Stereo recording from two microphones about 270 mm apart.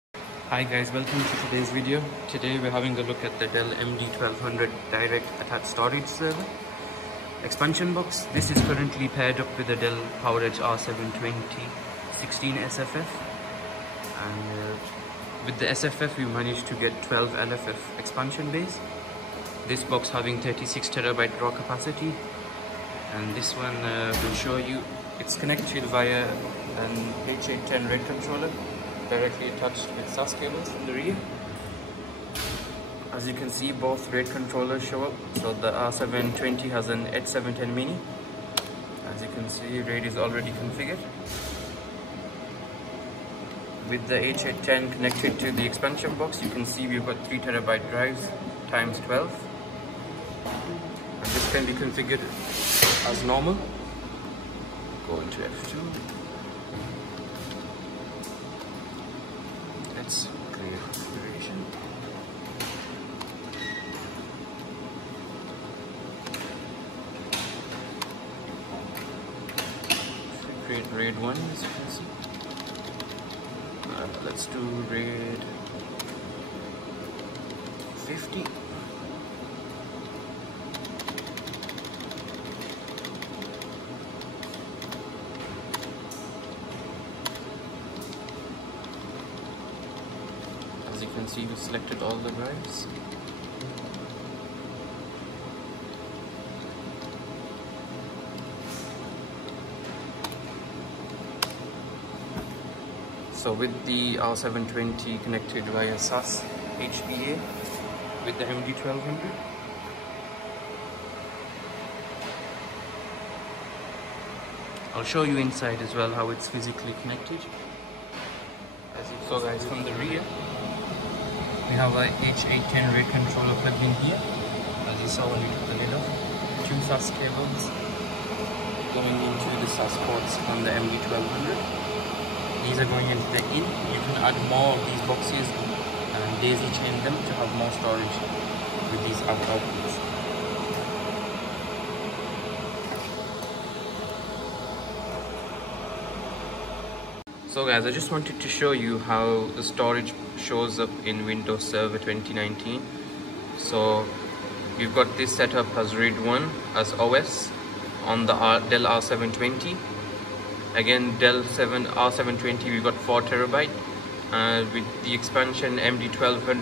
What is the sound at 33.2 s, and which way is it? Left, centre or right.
Speech, centre.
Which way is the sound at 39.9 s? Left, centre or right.
Centre.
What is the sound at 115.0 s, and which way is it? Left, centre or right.
Speech, centre.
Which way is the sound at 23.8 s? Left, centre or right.
Centre.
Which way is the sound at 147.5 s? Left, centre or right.
Centre.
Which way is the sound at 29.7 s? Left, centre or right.
Centre.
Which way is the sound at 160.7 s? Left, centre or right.
Centre.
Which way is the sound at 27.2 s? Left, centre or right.
Centre.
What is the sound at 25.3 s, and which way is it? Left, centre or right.
Speech, centre.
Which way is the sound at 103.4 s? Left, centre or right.
Centre.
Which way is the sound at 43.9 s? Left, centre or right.
Centre.